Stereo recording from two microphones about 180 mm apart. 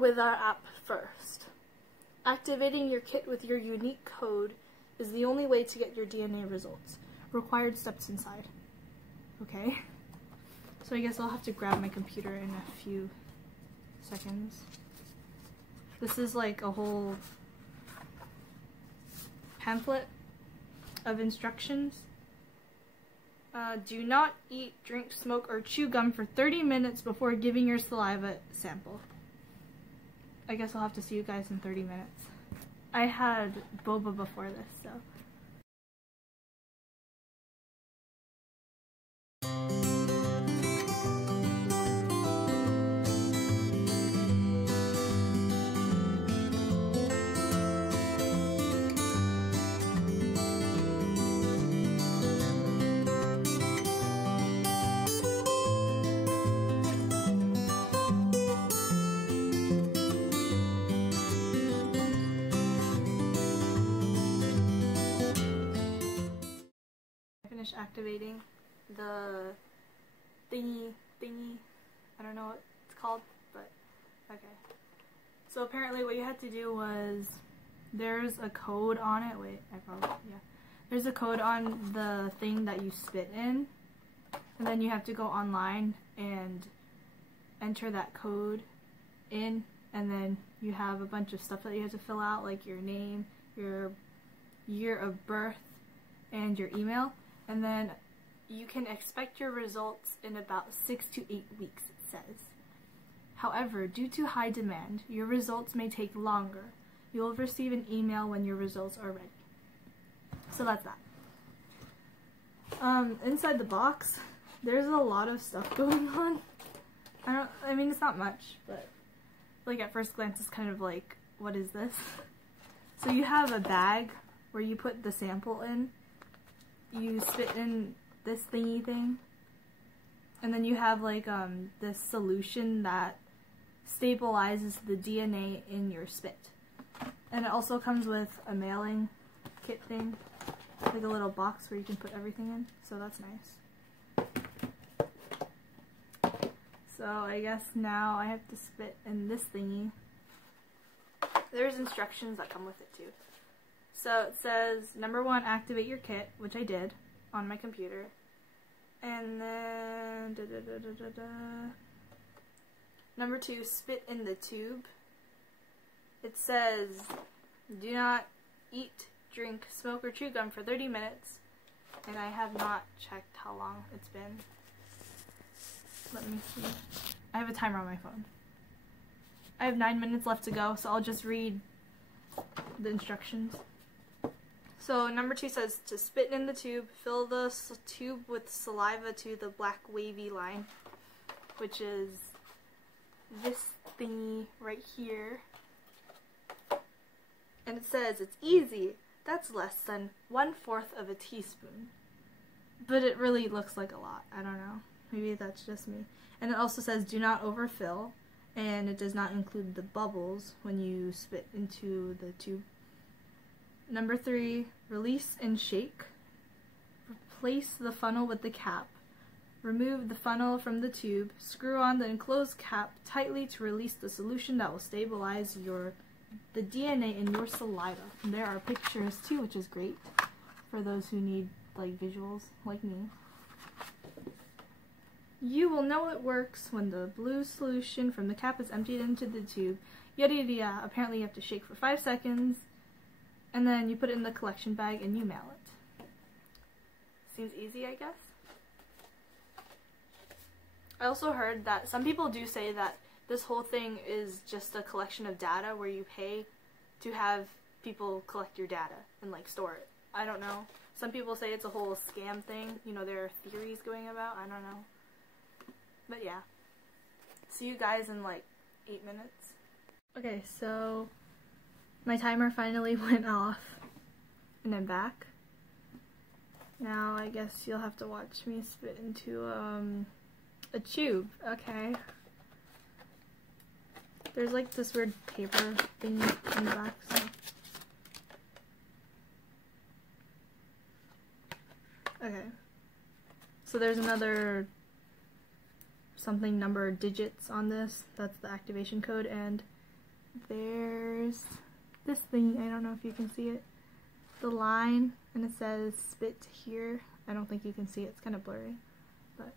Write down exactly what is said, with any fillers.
with our app first. Activating your kit with your unique code is the only way to get your D N A results. Required steps inside. Okay? So I guess I'll have to grab my computer in a few seconds. This is like a whole pamphlet of instructions. Uh, do not eat, drink, smoke, or chew gum for thirty minutes before giving your saliva sample. I guess I'll have to see you guys in thirty minutes. I had boba before this, so. Activating the thingy thingy I don't know what it's called, but okay. So apparently what you had to do was, there's a code on it. Wait, I probably yeah. There's a code on the thing that you spit in, and then you have to go online and enter that code in, and then you have a bunch of stuff that you have to fill out, like your name, your year of birth, and your email. And then you can expect your results in about six to eight weeks, it says. However, due to high demand, your results may take longer. You'll receive an email when your results are ready. So that's that. Um, inside the box, there's a lot of stuff going on. I don't, I mean, it's not much, but like at first glance, it's kind of like, what is this? So you have a bag where you put the sample in. You spit in this thingy thing, and then you have like um this solution that stabilizes the D N A in your spit. And it also comes with a mailing kit thing, like a little box where you can put everything in, so that's nice. So I guess now I have to spit in this thingy. There's instructions that come with it too. So it says, number one, activate your kit, which I did on my computer. And then, da, da, da, da, da, da. Number two, spit in the tube. it says, do not eat, drink, smoke, or chew gum for thirty minutes. And I have not checked how long it's been. Let me see. I have a timer on my phone. I have nine minutes left to go, so I'll just read the instructions. So number two says to spit in the tube, fill the tube with saliva to the black wavy line, which is this thingy right here. And it says it's easy. That's less than one-fourth of a teaspoon. But it really looks like a lot. I don't know. Maybe that's just me. And it also says do not overfill. And it does not include the bubbles when you spit into the tube. Number three, release and shake. Replace the funnel with the cap. Remove the funnel from the tube. Screw on the enclosed cap tightly to release the solution that will stabilize your the D N A in your saliva. And there are pictures too, which is great for those who need like visuals like me. You will know it works when the blue solution from the cap is emptied into the tube. Yada yada yada. Apparently you have to shake for five seconds, and then you put it in the collection bag and you mail it. Seems easy, I guess. I also heard that some people do say that this whole thing is just a collection of data where you pay to have people collect your data and like store it. I don't know. Some people say it's a whole scam thing. You know, there are theories going about. I don't know. But yeah. See you guys in like eight minutes. Okay, so my timer finally went off and I'm back. Now I guess you'll have to watch me spit into um a tube. Okay. There's like this weird paper thing in the back, so. Okay. So there's another something number digits on this. That's the activation code, and there's this thing. I don't know if you can see it. The line, and it says spit here. I don't think you can see it. It's kind of blurry. But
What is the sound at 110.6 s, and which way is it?
Speech, 10° left (ahead or behind).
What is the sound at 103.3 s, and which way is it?
Speech, 10° left (ahead or behind).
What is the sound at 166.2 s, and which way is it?
A woman's voice, 10° left (ahead or behind).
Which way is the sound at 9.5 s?
15° left (ahead or behind).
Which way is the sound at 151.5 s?
5° left (ahead or behind).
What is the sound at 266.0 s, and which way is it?
Speech, 10° left (ahead or behind).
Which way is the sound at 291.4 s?
5° left (ahead or behind).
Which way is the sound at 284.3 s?
5° left (ahead or behind).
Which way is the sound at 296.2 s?
5° left (ahead or behind).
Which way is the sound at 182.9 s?
5° left (ahead or behind).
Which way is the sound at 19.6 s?
Centre (ahead or behind).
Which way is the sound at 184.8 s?
Centre (ahead or behind).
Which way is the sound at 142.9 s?
15° left (ahead or behind).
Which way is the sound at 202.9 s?
Centre (ahead or behind).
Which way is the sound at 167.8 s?
10° left (ahead or behind).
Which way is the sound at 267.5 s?
10° left (ahead or behind).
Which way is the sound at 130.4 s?
10° left (ahead or behind).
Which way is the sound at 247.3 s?
10° left (ahead or behind).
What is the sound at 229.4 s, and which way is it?
Speech, 20° left (ahead or behind).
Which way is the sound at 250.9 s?
5° left (ahead or behind).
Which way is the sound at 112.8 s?
15° left (ahead or behind).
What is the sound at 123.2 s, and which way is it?
A woman's voice, 10° left (ahead or behind).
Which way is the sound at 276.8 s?
10° left (ahead or behind).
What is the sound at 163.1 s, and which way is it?
A woman's voice, 15° left (ahead or behind).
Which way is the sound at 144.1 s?
50° left (ahead or behind).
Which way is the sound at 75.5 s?
10° left (ahead or behind).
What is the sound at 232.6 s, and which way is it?
Speech, 15° left (ahead or behind).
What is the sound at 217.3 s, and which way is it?
Speech, 10° left (ahead or behind).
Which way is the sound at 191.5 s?
5° left (ahead or behind).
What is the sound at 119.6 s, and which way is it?
A woman's voice, 10° left (ahead or behind).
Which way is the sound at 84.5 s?
5° left (ahead or behind).